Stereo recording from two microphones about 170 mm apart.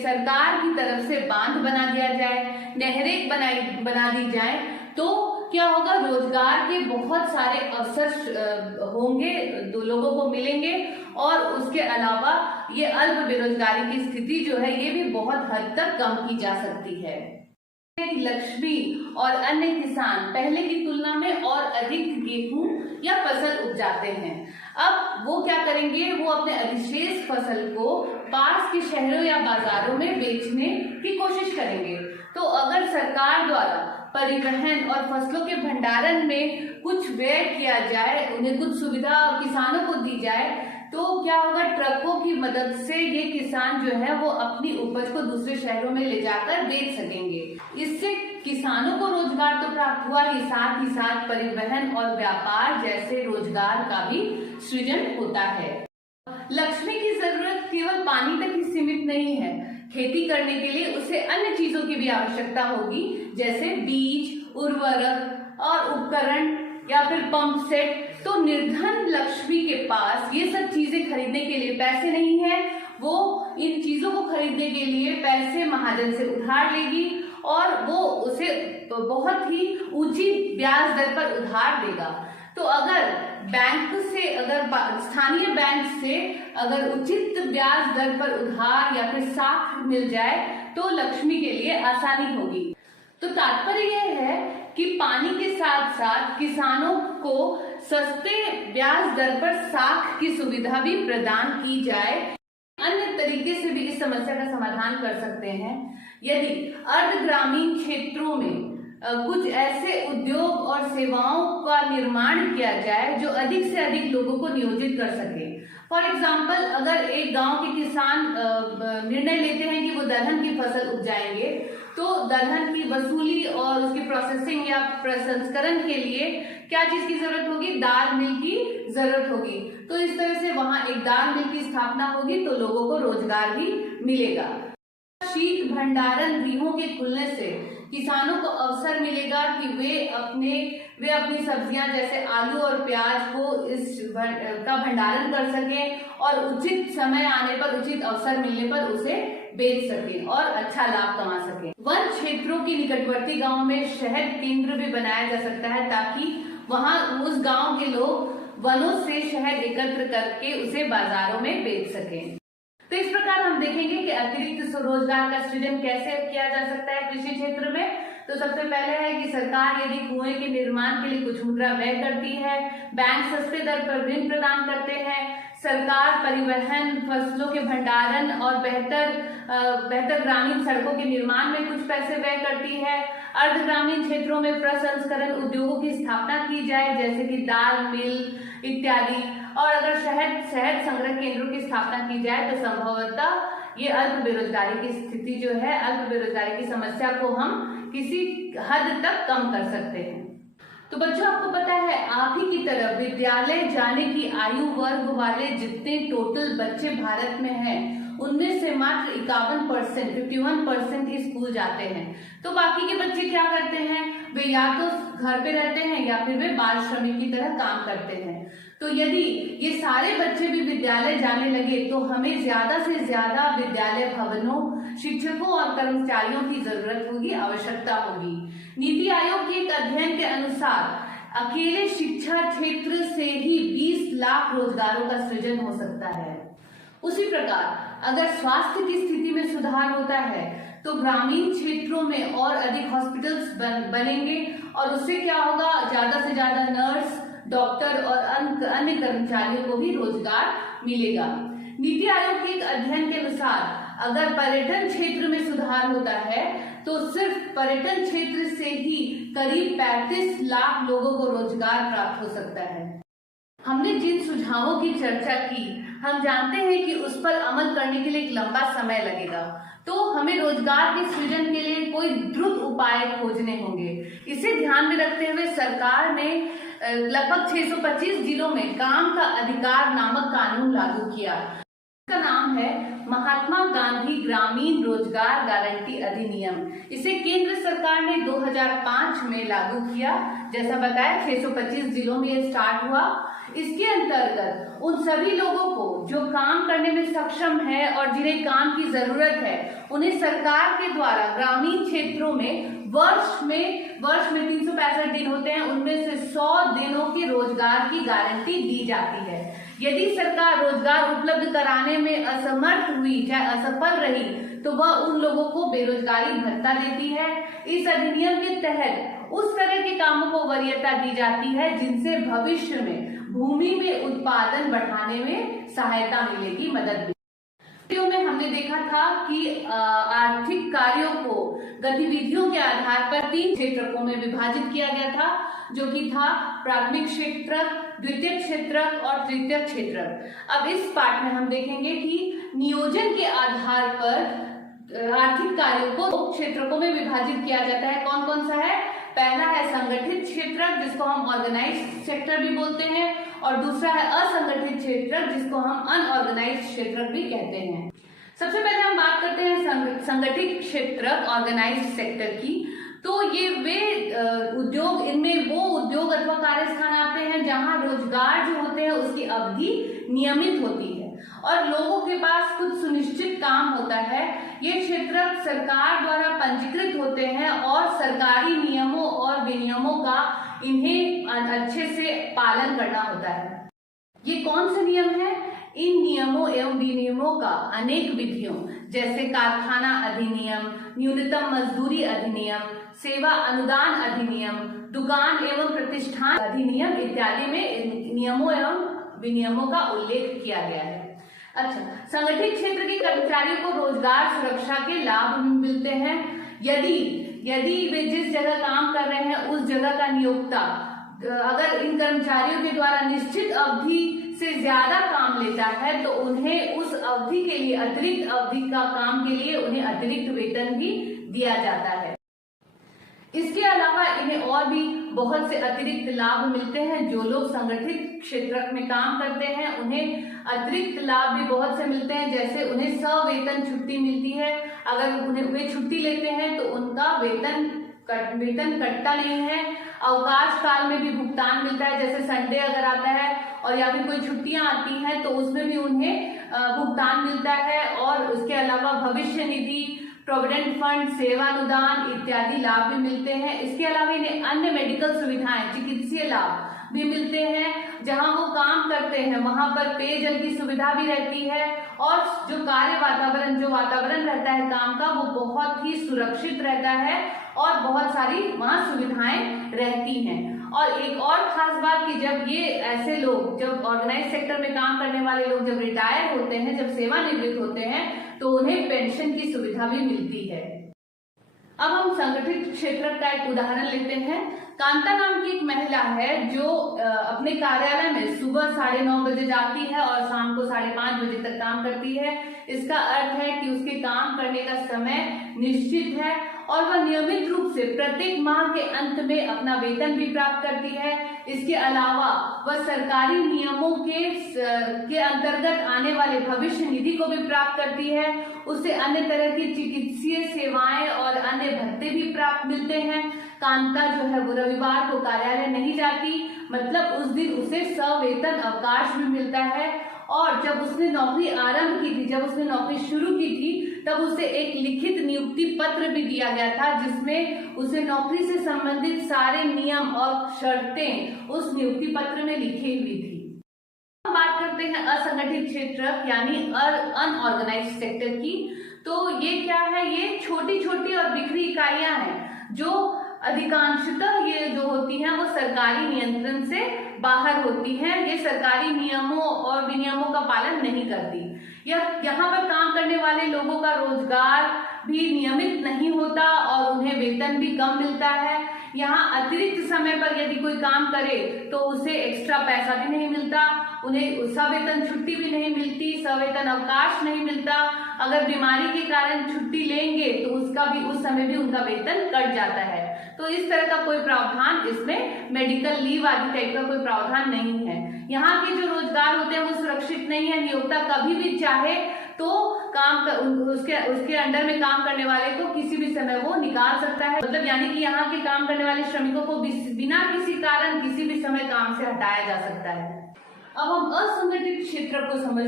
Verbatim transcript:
सरकार की तरफ से बांध बना दिया जाए, नहरें बनाई बना दी जाए, तो क्या होगा, रोजगार के बहुत सारे अवसर होंगे, दो लोगों को मिलेंगे और उसके अलावा ये अल्प बेरोजगारी की स्थिति जो है ये भी बहुत हद तक कम की जा सकती है। लक्ष्मी और अन्य किसान पहले की तुलना में और अधिक गेहूं या फसल उपजाते हैं। अब वो क्या करेंगे, वो अपने अधिशेष फसल को पास के शहरों या बाजारों में बेचने की कोशिश करेंगे। तो अगर सरकार द्वारा परिवहन और फसलों के भंडारण में कुछ व्यय किया जाए, उन्हें कुछ सुविधा किसानों को दी जाए, तो क्या होगा, ट्रकों की मदद से ये किसान जो है वो अपनी उपज को दूसरे शहरों में ले जाकर बेच सकेंगे। इससे किसानों को रोजगार तो प्राप्त हुआ ही, साथ ही साथ परिवहन और व्यापार जैसे रोजगार का भी सृजन होता है। लक्ष्मी की जरूरत केवल पानी तक ही सीमित नहीं है। खेती करने के लिए उसे अन्य चीजों की भी आवश्यकता होगी, जैसे बीज, उर्वरक और उपकरण या फिर पंप सेट। तो निर्धन लक्ष्मी के पास ये सब चीजें खरीदने के लिए पैसे नहीं है। वो इन चीजों को खरीदने के लिए पैसे महाजन से उधार लेगी और वो उसे बहुत ही ऊंची ब्याज दर पर उधार देगा। तो अगर बैंक से, अगर स्थानीय बैंक से अगर उचित ब्याज दर पर उधार या फिर साख मिल जाए तो लक्ष्मी के लिए आसानी होगी। तो तात्पर्य यह है कि पानी के साथ साथ किसानों को सस्ते ब्याज दर पर साख की सुविधा भी प्रदान की जाए। अन्य तरीके से भी इस समस्या का समाधान कर सकते हैं। यदि अर्ध ग्रामीण क्षेत्रों में कुछ ऐसे उद्योग और सेवाओं का निर्माण किया जाए जो अधिक से अधिक लोगों को नियोजित कर सके। फॉर एग्जाम्पल, अगर एक गांव के किसान निर्णय लेते हैं कि वो दलहन की फसल उपजाएंगे, तो दलहन की वसूली और उसकी प्रोसेसिंग या प्रसंस्करण के लिए क्या चीज की जरूरत होगी, दाल मिल की जरूरत होगी। तो इस तरह से वहां एक दाल मिल की स्थापना होगी तो लोगों को रोजगार भी मिलेगा। शीत भंडारण गृहों के खुलने से किसानों को अवसर मिलेगा कि वे अपने वे अपनी सब्जियां जैसे आलू और प्याज को इस का भंडारण कर सकें और उचित समय आने पर, उचित अवसर मिलने पर उसे बेच सकें और अच्छा लाभ कमा सकें। वन क्षेत्रों के निकटवर्ती गांव में शहद केंद्र भी बनाया जा सकता है ताकि वहां उस गांव के लोग वनों से शहद एकत्र करके उसे बाजारों में बेच सकें। तो इस प्रकार हम देखेंगे कि अतिरिक्त रोजगार का सृजन कैसे किया जा सकता है कृषि क्षेत्र में। तो सबसे पहले है कि सरकार यदि कुएं के निर्माण के लिए कुछ मुद्रा व्यय करती है, बैंक सस्ते दर पर ऋण प्रदान करते हैं, सरकार परिवहन, फसलों के भंडारण और बेहतर बेहतर ग्रामीण सड़कों के निर्माण में कुछ पैसे व्यय करती है, अर्ध ग्रामीण क्षेत्रों में प्रसंस्करण उद्योगों की स्थापना की जाए जैसे कि दाल मिल इत्यादि, और अगर शहद शहद संग्रह केंद्रों की स्थापना की जाए तो संभवतः ये अल्प बेरोजगारी की स्थिति जो है, अल्प बेरोजगारी की समस्या को हम किसी हद तक कम कर सकते हैं। तो बच्चों, आपको पता है आप ही की तरह विद्यालय जाने की आयु वर्ग वाले जितने टोटल बच्चे भारत में हैं, उनमें से मात्र इक्यावन परसेंट इक्यावन परसेंट ही स्कूल जाते हैं। तो बाकी के बच्चे क्या करते हैं? वे या तो घर पे रहते हैं या फिर वे बाल श्रमिक की तरह काम करते हैं। तो यदि ये सारे बच्चे भी विद्यालय जाने लगे तो हमें ज्यादा से ज्यादा विद्यालय भवनों, शिक्षकों और कर्मचारियों की जरूरत होगी, आवश्यकता होगी। नीति आयोग के एक अध्ययन के अनुसार अकेले शिक्षा क्षेत्र से ही बीस लाख रोजगारों का सृजन हो सकता है। उसी प्रकार अगर स्वास्थ्य की स्थिति में सुधार होता है तो ग्रामीण क्षेत्रों में और अधिक हॉस्पिटल्स बन, बनेंगे और उससे क्या होगा, ज्यादा से ज्यादा नर्स, डॉक्टर और अन्य कर्मचारियों को भी रोजगार मिलेगा। नीति आयोग के एक अध्ययन के अनुसार अगर पर्यटन क्षेत्र में सुधार होता है तो सिर्फ पर्यटन क्षेत्र से ही करीब पैंतीस लाख लोगों को रोजगार प्राप्त हो सकता है। हमने जिन सुझावों की चर्चा की, हम जानते हैं कि उस पर अमल करने के लिए एक लंबा समय लगेगा, तो हमें रोजगार के सृजन के लिए कोई द्रुत उपाय खोजने होंगे। इसे ध्यान में रखते हुए सरकार ने लगभग छह सौ पच्चीस जिलों में काम का अधिकार नामक कानून लागू किया। इसका नाम है महात्मा गांधी ग्रामीण रोजगार गारंटी अधिनियम। इसे केंद्र सरकार ने दो हज़ार पाँच में लागू किया। जैसा बताया छह सौ पच्चीस जिलों में ये स्टार्ट हुआ। इसके अंतर्गत उन सभी लोगों को जो काम करने में सक्षम है और जिन्हें काम की जरूरत है, उन्हें सरकार के द्वारा ग्रामीण क्षेत्रों में वर्ष में वर्ष में तीन सौ पैंसठ दिन होते हैं, उनमें से सौ दिनों के रोजगार की गारंटी दी जाती है। यदि सरकार रोजगार उपलब्ध कराने में असमर्थ हुई, चाहे असफल रही, तो वह उन लोगों को बेरोजगारी भत्ता देती है। इस अधिनियम के तहत उस तरह के कामों को वरीयता दी जाती है जिनसे भविष्य में भूमि में उत्पादन बढ़ाने में सहायता मिलेगी, मदद मिलेगी। वीडियो में हमने देखा था कि आर्थिक कार्यों को गतिविधियों के आधार पर तीन क्षेत्रकों में विभाजित किया गया था, जो कि था प्राथमिक क्षेत्र, द्वितीय क्षेत्र और तृतीय क्षेत्र। अब इस पाठ में हम देखेंगे कि नियोजन के आधार पर आर्थिक कार्यों को दो क्षेत्रकों में विभाजित किया जाता है। कौन कौन सा है? पहला है संगठित क्षेत्र, जिसको हम ऑर्गेनाइज्ड सेक्टर भी बोलते हैं, और दूसरा है असंगठित क्षेत्र, जिसको हम अनऑर्गेनाइज्ड क्षेत्र भी कहते हैं। सबसे पहले हम बात करते हैं संगठित क्षेत्र, ऑर्गेनाइज्ड सेक्टर की। तो ये वे उद्योग, इनमें वो उद्योग अथवा कार्यस्थान आते हैं जहां रोजगार जो होते हैं उसकी अवधि नियमित होती है और लोगों के पास कुछ सुनिश्चित काम होता है। ये क्षेत्र सरकार द्वारा पंजीकृत होते हैं और सरकारी नियमों और विनियमों का इन्हें अच्छे से पालन करना होता है। ये कौन से नियम है? इन नियमों एवं विनियमों का अनेक विधियों, जैसे कारखाना अधिनियम, न्यूनतम मजदूरी अधिनियम, सेवा अनुदान अधिनियम, दुकान एवं प्रतिष्ठान अधिनियम इत्यादि में नियमों एवं विनियमों का उल्लेख किया गया है। अच्छा, संगठित क्षेत्र के कर्मचारियों को रोजगार सुरक्षा के लाभ मिलते हैं यदि यदि वे जिस जगह काम कर रहे हैं उस जगह का नियोक्ता अगर इन कर्मचारियों के द्वारा निश्चित अवधि से ज्यादा काम लेता है तो उन्हें उस अवधि के लिए, अतिरिक्त अवधि का काम के लिए उन्हें अतिरिक्त वेतन भी दिया जाता है। इसके अलावा इन्हें और भी बहुत से अतिरिक्त लाभ मिलते हैं। जो लोग संगठित क्षेत्र में काम करते हैं उन्हें अतिरिक्त लाभ भी बहुत से मिलते हैं, जैसे उन्हें सवेतन छुट्टी मिलती है। अगर उन्हें वे छुट्टी लेते हैं तो उनका वेतन कट, वेतन कटता नहीं है। अवकाश काल में भी भुगतान मिलता है, जैसे संडे अगर आता है और या फिर कोई छुट्टियां आती हैं तो उसमें भी उन्हें भुगतान मिलता है। और उसके अलावा भविष्य निधि, प्रोविडेंट फंड, सेवानुदान इत्यादि लाभ भी मिलते हैं। इसके अलावा इन्हें अन्य मेडिकल सुविधाएं, चिकित्सीय लाभ भी मिलते हैं। जहां वो काम करते हैं वहां पर पेयजल की सुविधा भी रहती है और जो कार्य वातावरण जो वातावरण रहता है काम का वो बहुत ही सुरक्षित रहता है और बहुत सारी वहां सुविधाएं रहती हैं। और एक और खास बात कि जब ये ऐसे लोग, जब ऑर्गेनाइज सेक्टर में काम करने वाले लोग जब रिटायर होते हैं, जब सेवानिवृत्त होते हैं तो उन्हें पेंशन की सुविधा भी मिलती है। अब हम संगठित क्षेत्र का एक उदाहरण लेते हैं। कांता नाम की एक महिला है जो अपने कार्यालय में सुबह साढ़े नौ बजे जाती है और शाम को साढ़े पांच बजे तक काम करती है। इसका अर्थ है कि उसके काम करने का समय निश्चित है और वह नियमित रूप से प्रत्येक माह के अंत में अपना वेतन भी प्राप्त करती है। इसके अलावा वह सरकारी नियमों के के अंतर्गत आने वाले भविष्य निधि को भी प्राप्त करती है। उससे अन्य तरह की चिकित्सीय सेवाएं और अन्य भत्ते भी प्राप्त मिलते हैं। कांता जो है वो रविवार को कार्यालय नहीं जाती, मतलब उस दिन उसे सवेतन अवकाश भी मिलता है। और जब उसने नौकरी आरंभ की थी, जब उसने नौकरी शुरू की थी, तब उसे एक लिखित नियुक्ति पत्र भी दिया गया था जिसमें उसे नौकरी से संबंधित सारे नियम और शर्तें उस नियुक्ति पत्र में लिखी हुई थी। हम बात करते हैं असंगठित क्षेत्र यानी अनऑर्गेनाइज्ड सेक्टर की। तो ये क्या है? ये छोटी छोटी और बिखरी इकाइयां हैं जो अधिकांशतः ये जो होती हैं वो सरकारी नियंत्रण से बाहर होती हैं। ये सरकारी नियमों और विनियमों का पालन नहीं करती। यह यहाँ पर काम करने वाले लोगों का रोजगार भी नियमित नहीं होता और उन्हें वेतन भी कम मिलता है। यहाँ अतिरिक्त समय पर यदि कोई काम करे तो उसे एक्स्ट्रा पैसा भी नहीं मिलता, उन्हें सवेतन छुट्टी भी नहीं मिलती, सवेतन अवकाश नहीं मिलता। अगर बीमारी के कारण छुट्टी लेंगे तो उसका भी उस समय भी उनका वेतन कट जाता है। तो इस तरह का कोई प्रावधान इसमें मेडिकल लीव आदि टाइप का कोई प्रावधान नहीं है। यहाँ के जो रोजगार होते हैं वो सुरक्षित नहीं है। नियोक्ता कभी भी चाहे तो काम कर, उसके उसके अंडर में काम करने वाले को किसी भी समय वो निकाल सकता है। मतलब यानी कि यहाँ के काम करने वाले श्रमिकों को बिना किसी कारण किसी भी समय काम से हटाया जा सकता है। अब हम असंगठित क्षेत्र को समझ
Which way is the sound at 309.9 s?
5° left (ahead or behind).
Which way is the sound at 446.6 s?
15° left (ahead or behind).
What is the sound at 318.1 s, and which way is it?
A woman's voice, 15° left (ahead or behind).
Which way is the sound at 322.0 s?
20° left (ahead or behind).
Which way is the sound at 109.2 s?
10° left (ahead or behind).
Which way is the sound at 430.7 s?
10° left (ahead or behind).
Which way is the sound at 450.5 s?
15° left (ahead or behind).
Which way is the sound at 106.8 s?
15° left (ahead or behind).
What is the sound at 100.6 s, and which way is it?
A woman's voice, centre (ahead or behind).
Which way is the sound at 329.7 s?
5° left (ahead or behind).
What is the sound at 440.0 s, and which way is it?
A woman's voice, 15° left (ahead or behind).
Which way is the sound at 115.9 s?
15° left (ahead or behind).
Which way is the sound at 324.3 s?
20° left (ahead or behind).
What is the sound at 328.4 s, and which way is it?
A woman's voice, 15° left (ahead or behind).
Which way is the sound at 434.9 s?
10° left (ahead or behind).